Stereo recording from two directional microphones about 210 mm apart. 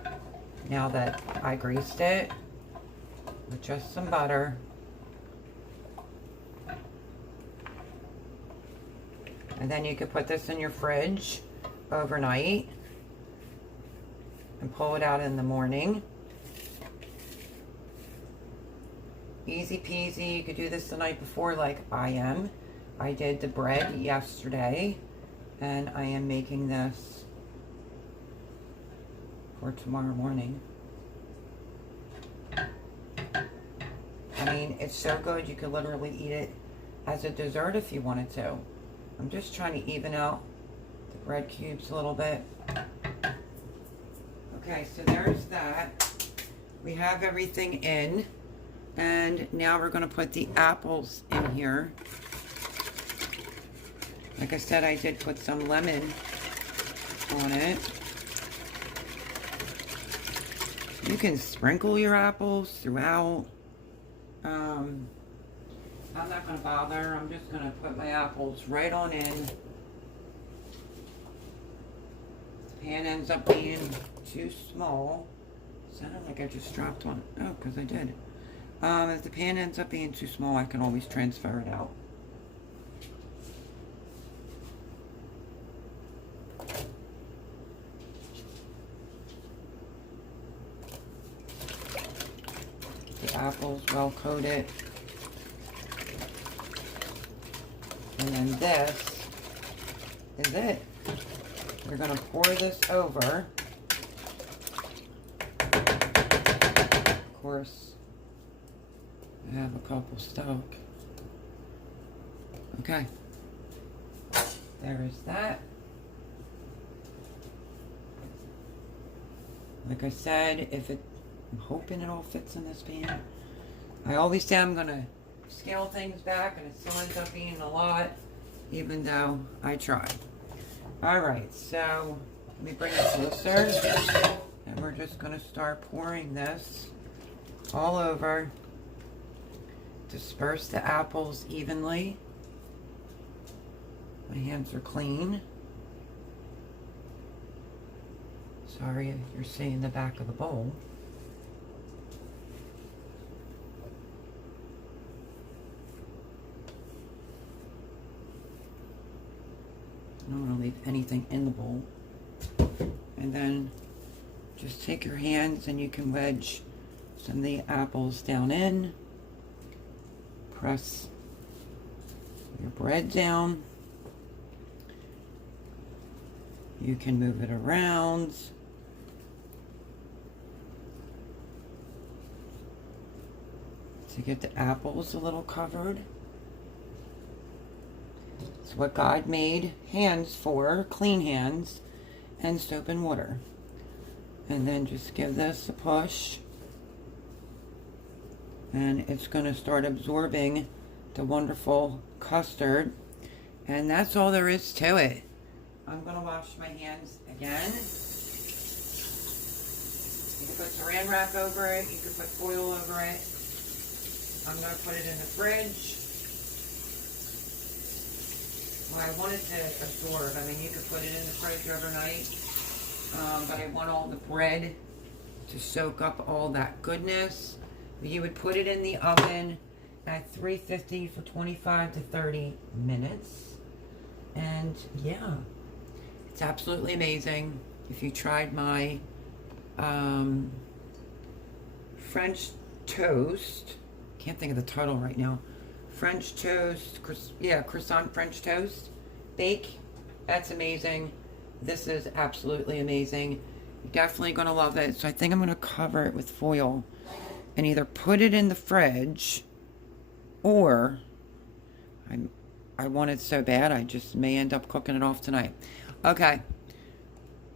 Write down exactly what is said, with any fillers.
Now that I greased it with just some butter, and then you could put this in your fridge overnight and pull it out in the morning. Easy peasy. You could do this the night before like I am. I did the bread yesterday, and I am making this for tomorrow morning. I mean, it's so good you could literally eat it as a dessert if you wanted to. I'm just trying to even out the bread cubes a little bit. Okay, so there's that. We have everything in, and now we're going to put the apples in here. Like I said, I did put some lemon on it. You can sprinkle your apples throughout. Um, I'm not going to bother. I'm just going to put my apples right on in. The pan ends up being too small. Sounded like I just dropped one. Oh, because I did. Um, if the pan ends up being too small, I can always transfer it out. The apples well coated. And then this is it. We're going to pour this over. Of course, I have a couple stuck. Okay. There is that. Like I said, if it, I'm hoping it all fits in this pan. I always say I'm going to scale things back, and it still ends up being a lot, even though I try. Alright, so let me bring it closer, and we're just going to start pouring this all over. Disperse the apples evenly. My hands are clean. Sorry if you're seeing the back of the bowl. I don't want to leave anything in the bowl. And then just take your hands and you can wedge some of the apples down in. Press your bread down. You can move it around. To get the apples a little covered. It's what God made hands for, clean hands, and soap and water. And then just give this a push. And it's going to start absorbing the wonderful custard. And that's all there is to it. I'm going to wash my hands again. You can put saran wrap over it. You can put foil over it. I'm going to put it in the fridge. Well, I want it to absorb. I mean, you could put it in the fridge overnight. Um, but I want all the bread to soak up all that goodness. You would put it in the oven at three fifty for twenty-five to thirty minutes. And yeah, it's absolutely amazing. If you tried my um, French toast, can't think of the title right now. French toast, yeah, croissant French toast bake. That's amazing. This is absolutely amazing. You're definitely going to love it. So I think I'm going to cover it with foil and either put it in the fridge, or I'm, I want it so bad I just may end up cooking it off tonight. Okay.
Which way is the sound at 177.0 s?
30° left (ahead or behind).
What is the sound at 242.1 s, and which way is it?
Speech, 50° left (ahead or behind).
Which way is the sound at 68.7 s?
45° left (ahead or behind).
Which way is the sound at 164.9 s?
40° left (ahead or behind).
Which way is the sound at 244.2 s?
40° left (ahead or behind).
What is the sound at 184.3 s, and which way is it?
Speech, 35° left (ahead or behind).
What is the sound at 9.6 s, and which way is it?
A woman's voice, 10° left (ahead or behind).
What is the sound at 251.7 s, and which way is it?
Speech, 25° left (ahead or behind).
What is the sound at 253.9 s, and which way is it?
Speech, 50° left (ahead or behind).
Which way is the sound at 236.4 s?
55° left (ahead or behind).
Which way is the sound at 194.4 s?
25° left (ahead or behind).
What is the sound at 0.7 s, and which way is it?
Speech, 5° left (ahead or behind).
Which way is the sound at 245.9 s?
55° left (ahead or behind).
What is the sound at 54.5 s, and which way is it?
Speech, 50° left (ahead or behind).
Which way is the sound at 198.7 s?
35° left (ahead or behind).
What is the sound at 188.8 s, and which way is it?
Speech, 20° left (ahead or behind).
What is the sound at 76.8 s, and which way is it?
Speech, 50° left (ahead or behind).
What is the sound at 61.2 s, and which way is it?
Speech, 45° left (ahead or behind).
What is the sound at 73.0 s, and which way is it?
Speech, 50° left (ahead or behind).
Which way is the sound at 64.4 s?
55° left (ahead or behind).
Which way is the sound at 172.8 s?
25° left (ahead or behind).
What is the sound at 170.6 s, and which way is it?
Speech, 20° left (ahead or behind).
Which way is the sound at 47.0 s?
55° left (ahead or behind).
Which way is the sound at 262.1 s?
40° left (ahead or behind).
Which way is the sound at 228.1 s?
45° left (ahead or behind).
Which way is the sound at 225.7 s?
50° left (ahead or behind).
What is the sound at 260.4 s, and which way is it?
Speech, 45° left (ahead or behind).